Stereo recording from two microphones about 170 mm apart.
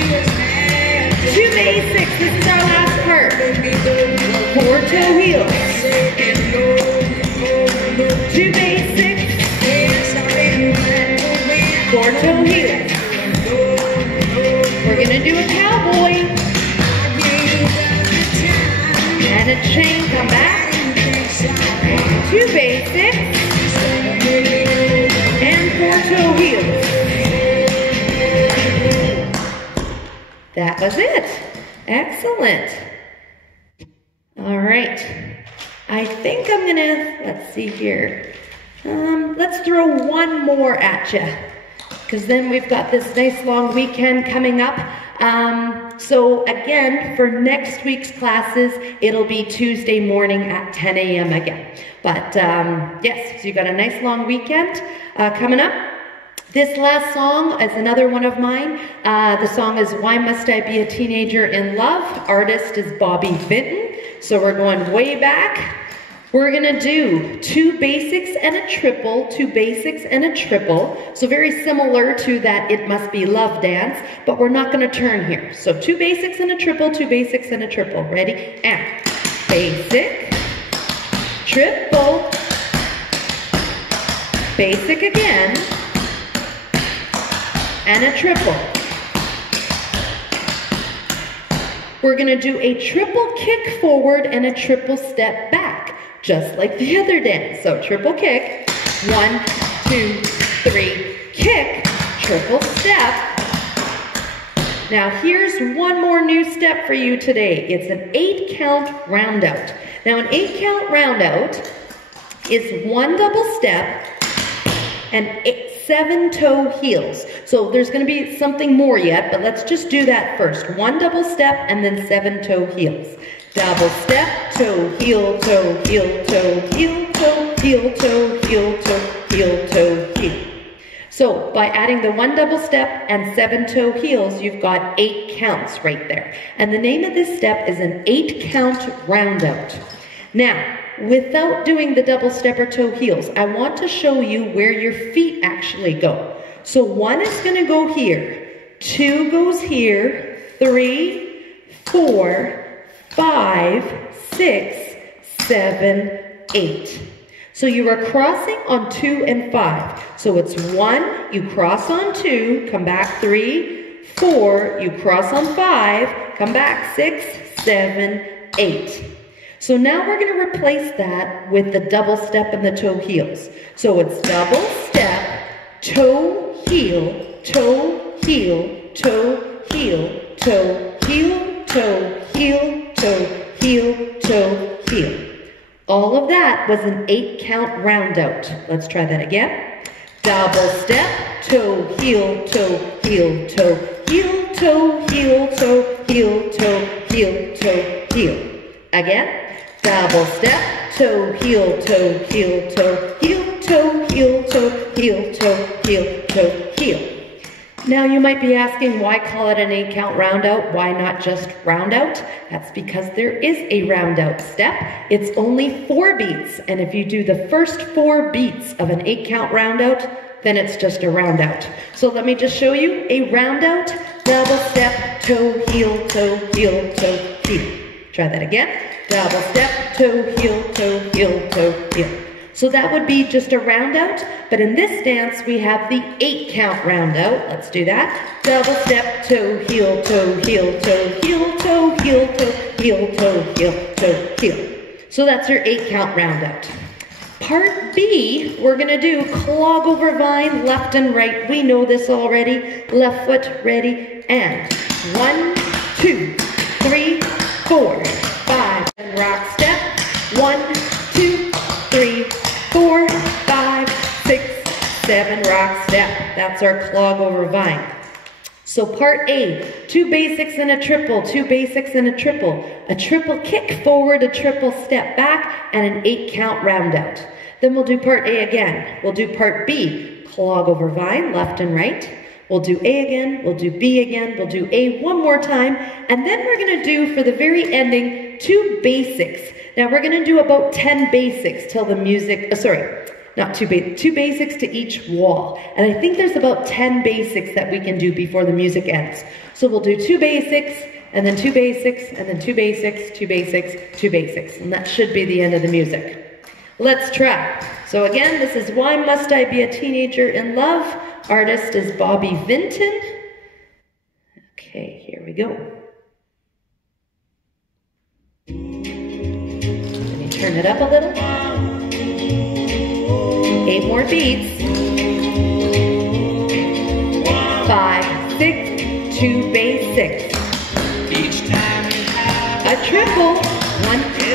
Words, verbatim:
Two basics, this is our last part. Four toe wheels. Two basics. Four toe wheels. We're gonna do a cowboy. And a chain, come back. Two basics. And four toe wheels. That was it. Excellent. All right. I think I'm gonna, let's see here. Um, let's throw one more at you, because then we've got this nice long weekend coming up. Um, so again, for next week's classes, it'll be Tuesday morning at ten A M again. But um, yes, so you've got a nice long weekend uh, coming up. This last song is another one of mine. Uh, the song is Why Must I Be a Teenager in Love? Artist is Bobby Vinton. So we're going way back. We're gonna do two basics and a triple, two basics and a triple. So very similar to that It Must Be Love dance, but we're not gonna turn here. So two basics and a triple, two basics and a triple. Ready? And basic, triple, basic again, and a triple. We're gonna do a triple kick forward and a triple step back, just like the other dance. So triple kick, one, two, three, kick, triple step. Now here's one more new step for you today. It's an eight count roundout. Now an eight count roundout is one double step and eight, seven toe heels. So there's gonna be something more yet, but let's just do that first. One double step and then seven toe heels. Double step, toe, heel, toe, heel, toe, heel, toe, heel, toe, heel, toe, heel, toe, heel. So by adding the one double step and seven toe heels, you've got eight counts right there. And the name of this step is an eight count roundout. Now, without doing the double step or toe heels, I want to show you where your feet actually go. So one is gonna go here, two goes here, three, four, five, six, seven, eight. So you are crossing on two and five. So it's one, you cross on two, come back three, four, you cross on five, come back six, seven, eight. So now we're going to replace that with the double step and the toe heels. So it's double step, toe heel, toe heel, toe heel, toe heel, toe heel, toe heel, toe heel. All of that was an eight count round out. Let's try that again. Double step, toe heel, toe heel, toe heel, toe heel, toe heel, toe heel, toe heel. Again. Double step, toe heel, toe heel, toe heel, toe heel, toe heel, toe heel, toe heel. Now you might be asking, why call it an eight count round out? Why not just round out? That's because there is a round out step. It's only four beats. And if you do the first four beats of an eight count round out, then it's just a round out. So let me just show you a round out. Double step, toe heel, toe heel, toe heel. Try that again. Double step, toe heel, toe heel, toe heel. So that would be just a round out, but in this dance we have the eight count round out. Let's do that. Double step, toe heel, toe heel, toe heel, toe heel, toe heel, toe heel, toe heel. So that's your eight count round out. Part B, we're gonna do clog over vine, left and right. We know this already. Left foot, ready, and one, two, three, four, five, and rock step. One, two, three, four, five, six, seven, rock step. That's our clog over vine. So part A, two basics and a triple, two basics and a triple. A triple kick forward, a triple step back, and an eight count round out. Then we'll do part A again. We'll do part B, clog over vine, left and right. We'll do A again, we'll do B again, we'll do A one more time, and then we're gonna do, for the very ending, two basics. Now we're gonna do about ten basics till the music, uh, sorry, not two, ba two basics to each wall. And I think there's about ten basics that we can do before the music ends. So we'll do two basics, and then two basics, and then two basics, two basics, two basics. And that should be the end of the music. Let's try. So again, this is Why Must I Be a Teenager in Love? Artist is Bobby Vinton. Okay, here we go. Let me turn it up a little. Eight more beats. Five, six, two, bass, six. A triple. One,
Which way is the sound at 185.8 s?
50° left (ahead or behind).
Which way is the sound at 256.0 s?
50° left (ahead or behind).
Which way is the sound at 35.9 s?
50° left (ahead or behind).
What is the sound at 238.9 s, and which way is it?
Speech, 50° left (ahead or behind).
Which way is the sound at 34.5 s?
50° left (ahead or behind).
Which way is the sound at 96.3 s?
50° left (ahead or behind).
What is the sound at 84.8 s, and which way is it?
A woman's voice, 50° left (ahead or behind).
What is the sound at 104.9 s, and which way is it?
A woman's voice, 50° left (ahead or behind).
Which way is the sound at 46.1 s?
50° left (ahead or behind).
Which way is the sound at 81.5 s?
50° left (ahead or behind).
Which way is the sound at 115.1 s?
50° left (ahead or behind).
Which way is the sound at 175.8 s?
50° left (ahead or behind).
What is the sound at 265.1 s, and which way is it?
A woman's voice, 45° left (ahead or behind).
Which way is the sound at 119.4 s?
50° left (ahead or behind).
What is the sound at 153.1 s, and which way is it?
A woman's voice, 50° left (ahead or behind).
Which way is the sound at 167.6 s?
50° left (ahead or behind).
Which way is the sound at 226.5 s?
10° left (ahead or behind).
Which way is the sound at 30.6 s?
50° left (ahead or behind).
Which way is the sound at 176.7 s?
10° left (ahead or behind).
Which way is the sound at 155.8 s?
50° left (ahead or behind).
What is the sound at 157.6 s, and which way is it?
A woman's voice, 50° left (ahead or behind).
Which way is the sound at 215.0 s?
50° left (ahead or behind).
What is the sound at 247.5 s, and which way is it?
Speech, 50° left (ahead or behind).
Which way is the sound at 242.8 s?
50° left (ahead or behind).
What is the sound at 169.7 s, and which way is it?
A woman's voice, 50° left (ahead or behind).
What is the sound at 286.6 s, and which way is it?
A woman's voice, 50° left (ahead or behind).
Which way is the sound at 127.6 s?
55° left (ahead or behind).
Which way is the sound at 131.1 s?
50° left (ahead or behind).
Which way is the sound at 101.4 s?
50° left (ahead or behind).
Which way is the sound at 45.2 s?
50° left (ahead or behind).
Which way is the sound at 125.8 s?
10° left (ahead or behind).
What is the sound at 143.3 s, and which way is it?
A woman's voice, 50° left (ahead or behind).